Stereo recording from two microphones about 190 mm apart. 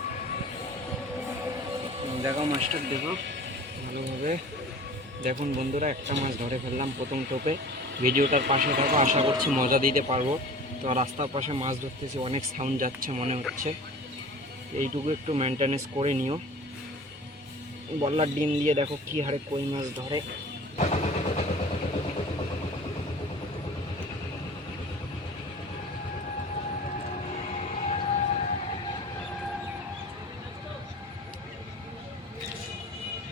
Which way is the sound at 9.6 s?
45° right (ahead or behind).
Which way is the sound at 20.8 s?
35° left (ahead or behind).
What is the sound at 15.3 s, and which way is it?
Speech, 35° right (ahead or behind).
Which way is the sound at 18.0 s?
30° right (ahead or behind).